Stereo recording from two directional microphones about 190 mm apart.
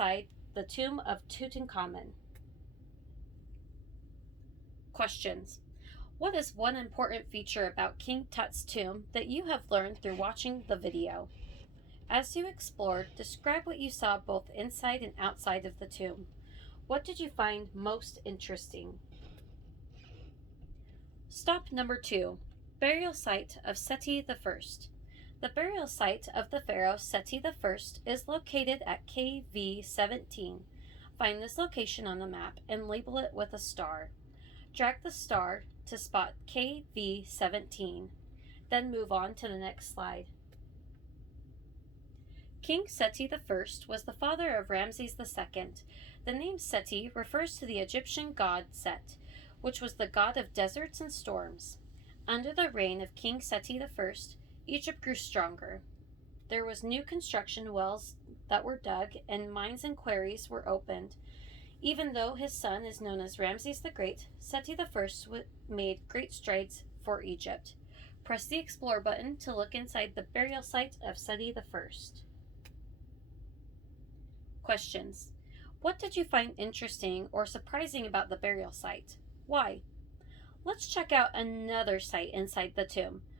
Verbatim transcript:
fight the tomb of Tutankhamun. Questions. What is one important feature about King Tut's tomb that you have learned through watching the video? As you explored, describe what you saw both inside and outside of the tomb. What did you find most interesting? Stop number two. Burial site of Seti the First. The burial site of the pharaoh Seti the First is located at K V seventeen. Find this location on the map and label it with a star. Drag the star to spot K V seventeen. Then move on to the next slide. King Seti the First was the father of Ramses the Second. The name Seti refers to the Egyptian god Set, which was the god of deserts and storms. Under the reign of King Seti the First, Egypt grew stronger. There was new construction wells that were dug and mines and quarries were opened. Even though his son is known as Ramses the Great, Seti the First made great strides for Egypt. Press the Explore button to look inside the burial site of Seti the First. Questions. What did you find interesting or surprising about the burial site? Why? Let's check out another site inside the tomb.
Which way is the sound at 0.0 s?
30° right (ahead or behind).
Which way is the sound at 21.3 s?
30° right (ahead or behind).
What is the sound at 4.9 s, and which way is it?
A woman's voice, 40° right (ahead or behind).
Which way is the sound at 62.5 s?
25° right (ahead or behind).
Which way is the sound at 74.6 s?
40° right (ahead or behind).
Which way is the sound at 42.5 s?
40° right (ahead or behind).